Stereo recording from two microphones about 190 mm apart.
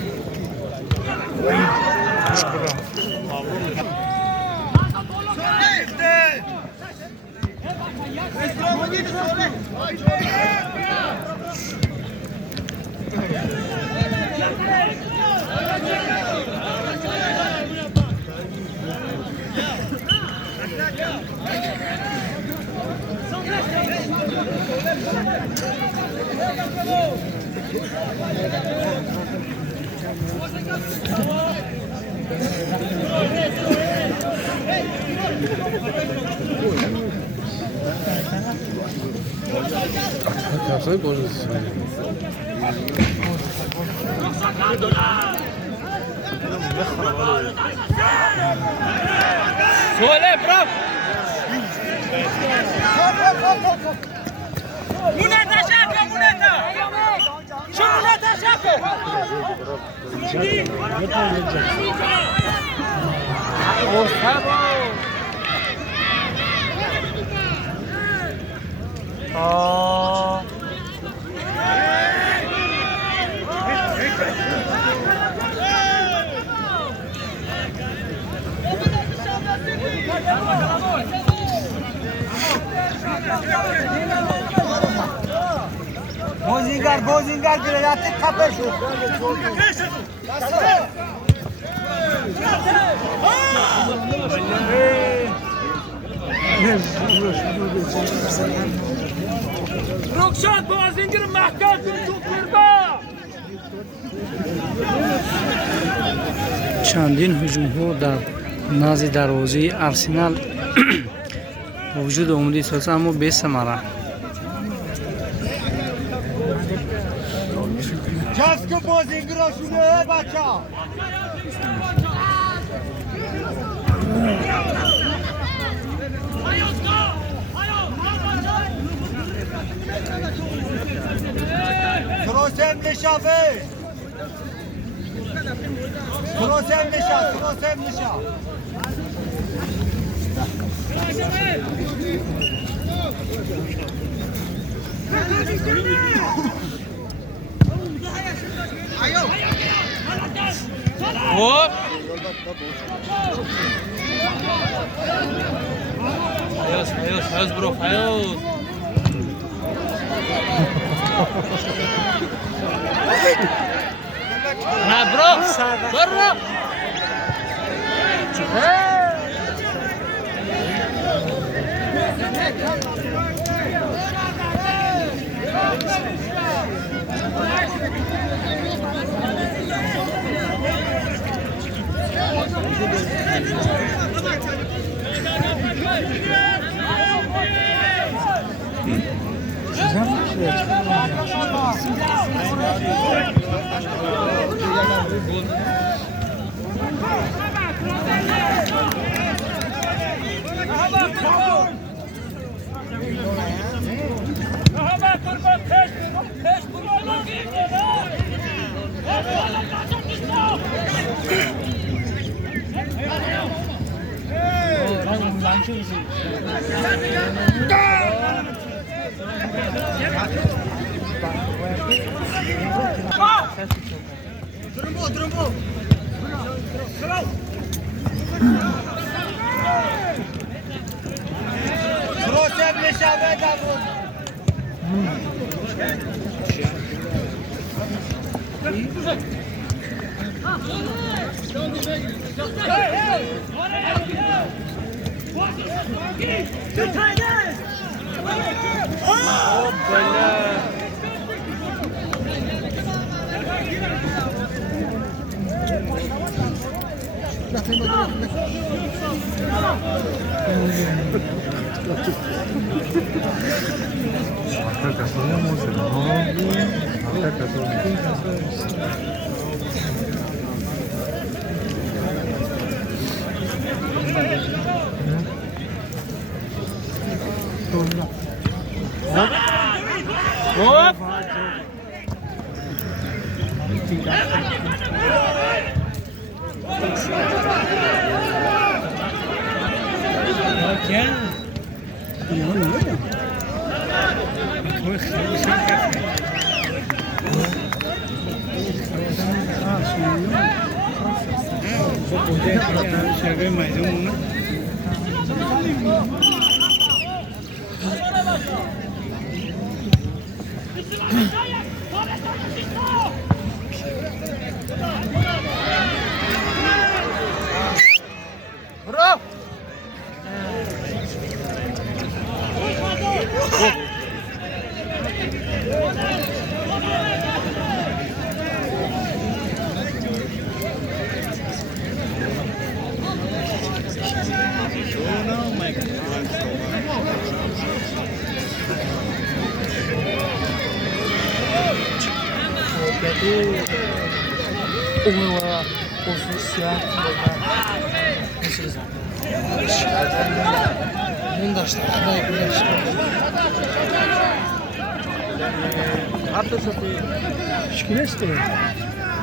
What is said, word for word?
Yapsaydı boşu sıçraydı. Söyle bırak. Muneta şaka muneta. Şu muneta şaka. O sabo. Aa. Bozingar, bozingar gire yattı kapır şu. Rukşat bozingar mahkar چندین هجوم‌ها در نزد دروازه آرسنال وجود آمده است اما به ثمره. جاسکو بازیگرا شده بچه. Krosem nişafı. Krosem nişaf, krosem nişaf. Hop. Hayos, hayos, hayos bro, hayos. Na bro, bro. Terumbu, terumbu. Prosep meşabe davul. Hey, hey. Oh, bala. 아까 가서는 아까 가서는 Hop! Gel. Bro! Uma oficial Bunda está Hatta satayım. Şükür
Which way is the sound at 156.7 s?
35° left (ahead or behind).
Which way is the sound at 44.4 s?
25° right (ahead or behind).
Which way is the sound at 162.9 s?
50° left (ahead or behind).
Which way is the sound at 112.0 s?
5° left (ahead or behind).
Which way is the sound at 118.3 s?
25° right (ahead or behind).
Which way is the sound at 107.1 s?
5° left (ahead or behind).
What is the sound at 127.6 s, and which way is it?
Vehicle, 25° right (ahead or behind).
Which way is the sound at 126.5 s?
20° right (ahead or behind).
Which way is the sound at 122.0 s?
25° right (ahead or behind).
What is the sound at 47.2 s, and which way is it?
Speech, 25° right (ahead or behind).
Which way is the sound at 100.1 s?
25° right (ahead or behind).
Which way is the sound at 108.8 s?
5° left (ahead or behind).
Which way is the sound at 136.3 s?
25° right (ahead or behind).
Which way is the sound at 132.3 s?
20° right (ahead or behind).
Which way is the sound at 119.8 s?
25° right (ahead or behind).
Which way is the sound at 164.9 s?
30° left (ahead or behind).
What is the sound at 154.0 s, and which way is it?
Run, 30° right (ahead or behind).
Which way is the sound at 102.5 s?
30° right (ahead or behind).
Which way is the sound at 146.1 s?
40° left (ahead or behind).